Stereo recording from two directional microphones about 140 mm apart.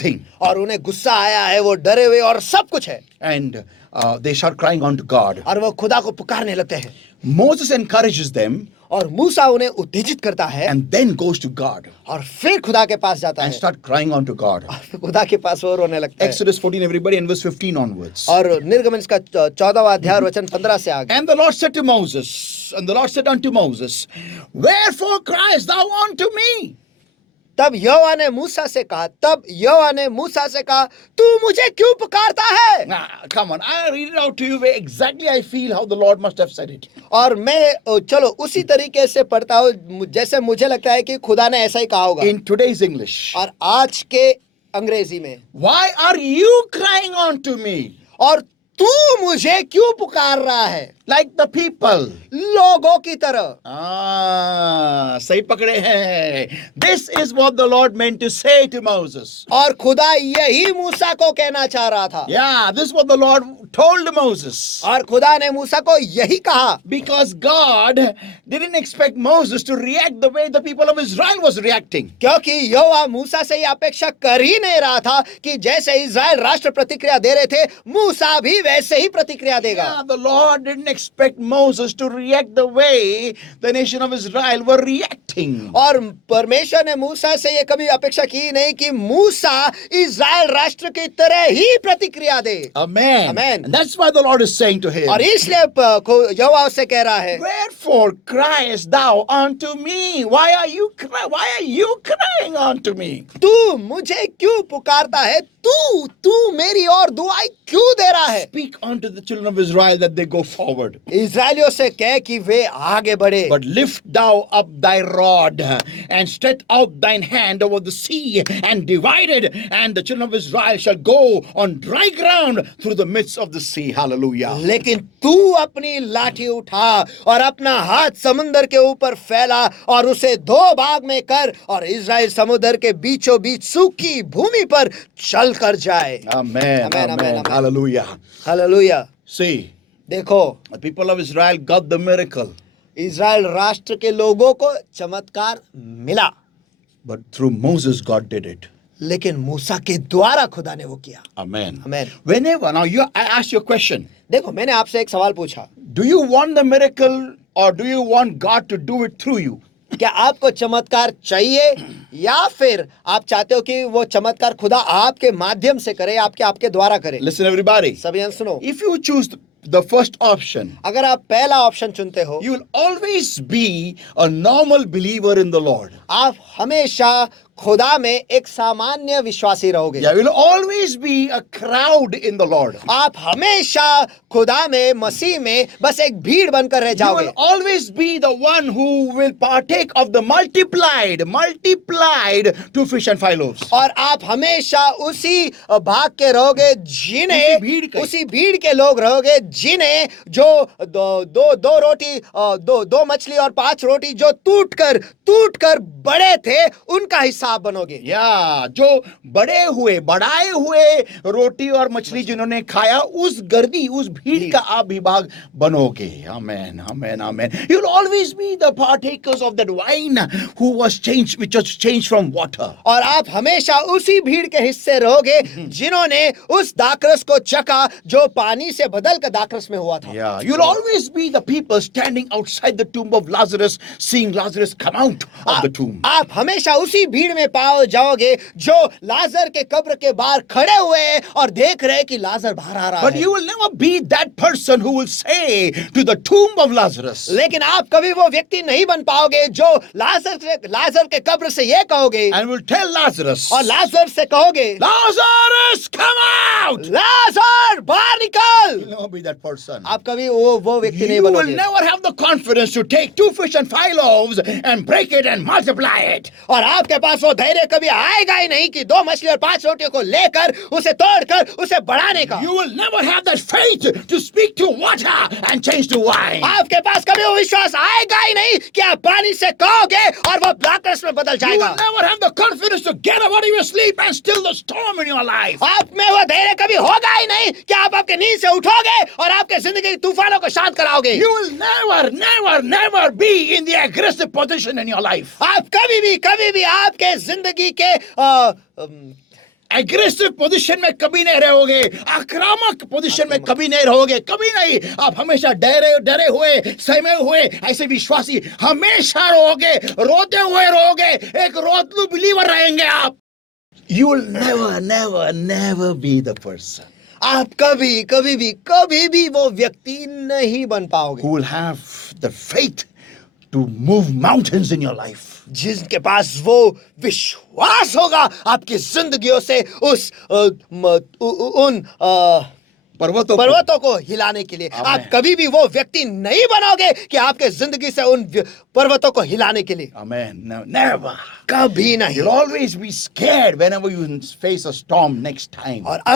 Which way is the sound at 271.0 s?
60° left (ahead or behind).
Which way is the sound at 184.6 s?
75° left (ahead or behind).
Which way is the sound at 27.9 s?
80° left.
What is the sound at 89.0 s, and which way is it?
Speech, 85° left.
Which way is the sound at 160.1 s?
30° left (ahead or behind).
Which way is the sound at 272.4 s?
55° right (ahead or behind).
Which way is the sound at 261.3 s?
30° right (ahead or behind).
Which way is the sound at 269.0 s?
55° left (ahead or behind).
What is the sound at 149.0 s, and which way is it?
Speech, 70° left (ahead or behind).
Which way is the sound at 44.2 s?
40° left (ahead or behind).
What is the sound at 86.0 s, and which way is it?
Speech, centre (ahead or behind).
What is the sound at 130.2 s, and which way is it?
Speech, 20° right (ahead or behind).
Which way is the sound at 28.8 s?
90° left.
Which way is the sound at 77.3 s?
70° left (ahead or behind).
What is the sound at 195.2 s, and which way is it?
Speech, 85° left.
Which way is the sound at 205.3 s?
70° left (ahead or behind).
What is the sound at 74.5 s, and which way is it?
Speech, 65° left (ahead or behind).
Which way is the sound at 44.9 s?
30° left (ahead or behind).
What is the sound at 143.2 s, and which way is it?
Speech, 25° left (ahead or behind).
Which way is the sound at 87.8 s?
15° right (ahead or behind).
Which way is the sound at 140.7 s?
55° right (ahead or behind).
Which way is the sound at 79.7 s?
35° right (ahead or behind).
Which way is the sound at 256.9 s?
55° left (ahead or behind).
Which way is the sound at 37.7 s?
70° left (ahead or behind).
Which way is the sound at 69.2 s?
30° right (ahead or behind).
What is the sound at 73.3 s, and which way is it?
Speech, 15° right (ahead or behind).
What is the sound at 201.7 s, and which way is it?
Speech, 90° left.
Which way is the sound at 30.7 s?
85° left.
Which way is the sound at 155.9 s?
25° right (ahead or behind).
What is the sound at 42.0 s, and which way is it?
Speech, 25° right (ahead or behind).